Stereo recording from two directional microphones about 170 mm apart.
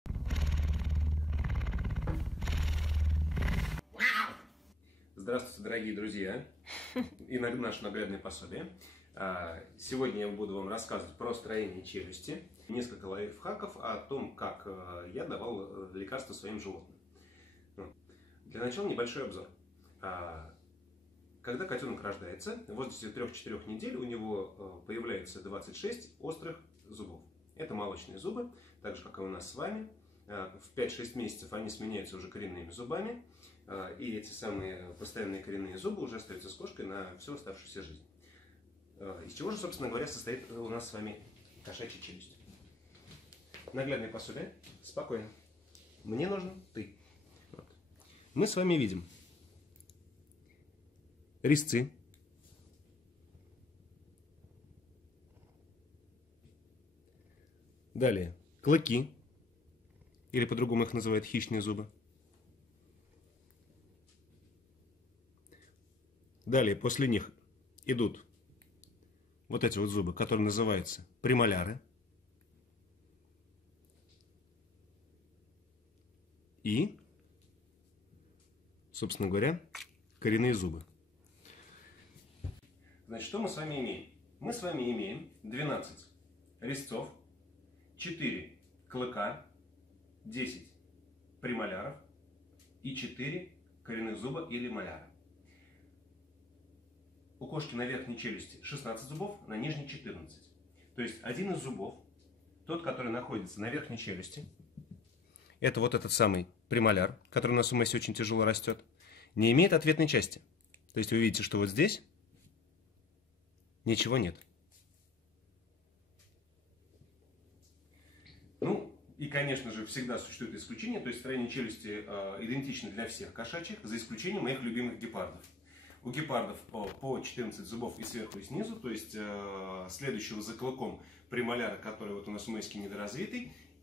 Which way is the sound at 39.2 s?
20° left (ahead or behind).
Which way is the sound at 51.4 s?
50° left (ahead or behind).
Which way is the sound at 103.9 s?
15° left (ahead or behind).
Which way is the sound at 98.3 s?
10° left (ahead or behind).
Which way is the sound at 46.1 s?
20° left (ahead or behind).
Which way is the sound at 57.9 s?
50° left (ahead or behind).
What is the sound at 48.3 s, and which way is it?
Speech, 35° left (ahead or behind).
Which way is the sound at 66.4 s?
50° left (ahead or behind).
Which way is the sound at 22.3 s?
15° left (ahead or behind).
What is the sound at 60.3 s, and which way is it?
Speech, 60° left (ahead or behind).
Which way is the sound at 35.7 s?
15° left (ahead or behind).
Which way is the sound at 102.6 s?
5° left (ahead or behind).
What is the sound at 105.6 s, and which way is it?
Speech, 80° left.